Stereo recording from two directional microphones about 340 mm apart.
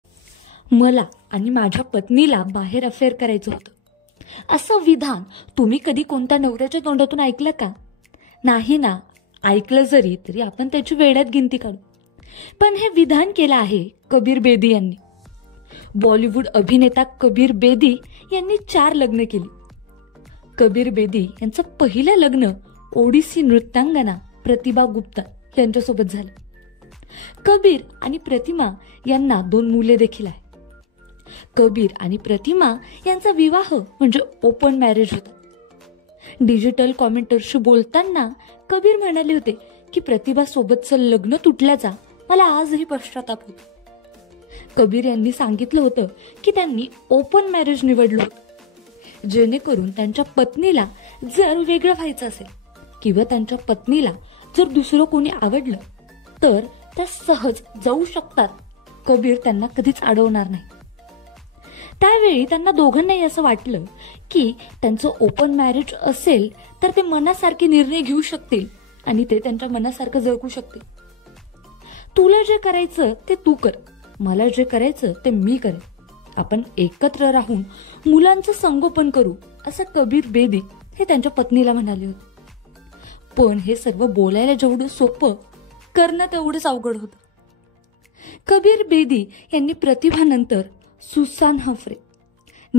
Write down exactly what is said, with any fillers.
मला आणि माझ्या पत्नीला बाहेर अफेअर करायचं होतं असं विधान तुम्ही कधी कोणत्या नवऱ्याच्या तोंडातून ऐकलं का? नाही ना. ऐकलं जरी तरी आपण त्याची वेड्यात गिनती काढू. पण हे विधान केलं आहे कबीर बेदी यांनी. बॉलिवूड अभिनेता कबीर बेदी यांनी चार लग्न केली. कबीर बेदी यांचं पहिलं लग्न ओडिसी नृत्यांगना प्रतिभा गुप्ता यांच्यासोबत झालं. कबीर आणि प्रतिमा यांना दोन मुले देखील आहेत. कबीर आणि प्रतिमा यांचा विवाह म्हणजे ओपन मॅरेज होता. डिजिटल कॉमेंटरशी बोलताना कबीर म्हणाले होते की प्रतिभा सोबतचं लग्न तुटल्याचा मला आजही पश्चाताप होतो. कबीर यांनी सांगितलं होतं की त्यांनी ओपन मॅरेज निवडलं होतं जेणेकरून त्यांच्या पत्नीला जर वेगळं व्हायचं असेल किंवा त्यांच्या पत्नीला जर दुसरं कोणी आवडलं तर त्या सहज जाऊ शकतात. कबीर त्यांना कधीच अडवणार नाही. त्यावेळी त्यांना दोघांनाही असं वाटलं की त्यांचं ओपन मॅरेज असेल तर ते मनासारखे निर्णय घेऊ शकतील आणि ते त्यांच्या मनासारखं जगू शकतील. तुला जे करायचं ते तू कर, मला जे करायचं ते मी करेन, आपण एकत्र राहून मुलांचं संगोपन करू असं कबीर बेदी हे त्यांच्या पत्नीला म्हणाले होते. पण हे सर्व बोलायला जेवढं सोपं करणं तेवढंच अवघड होतं. कबीर बेदी यांनी प्रतिभानंतर सुसान हफरे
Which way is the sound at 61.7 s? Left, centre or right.
Left.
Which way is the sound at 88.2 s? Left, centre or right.
Left.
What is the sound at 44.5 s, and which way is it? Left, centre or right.
A woman's voice, left.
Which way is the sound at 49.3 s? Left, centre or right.
Left.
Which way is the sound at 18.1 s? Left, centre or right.
Left.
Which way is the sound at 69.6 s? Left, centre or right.
Left.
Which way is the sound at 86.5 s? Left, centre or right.
Centre.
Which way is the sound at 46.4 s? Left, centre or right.
Centre.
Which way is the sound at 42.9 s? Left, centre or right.
Centre.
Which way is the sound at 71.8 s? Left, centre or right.
Left.